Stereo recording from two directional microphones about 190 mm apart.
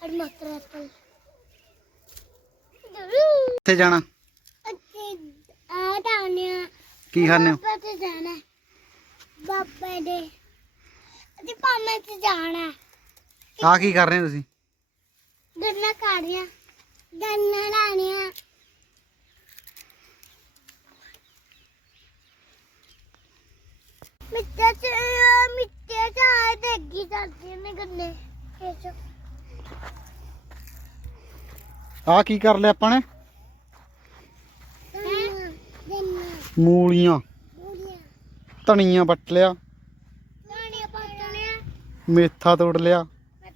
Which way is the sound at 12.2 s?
Centre (ahead or behind).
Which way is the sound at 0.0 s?
Centre (ahead or behind).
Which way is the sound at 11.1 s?
35° left (ahead or behind).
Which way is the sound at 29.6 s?
5° left (ahead or behind).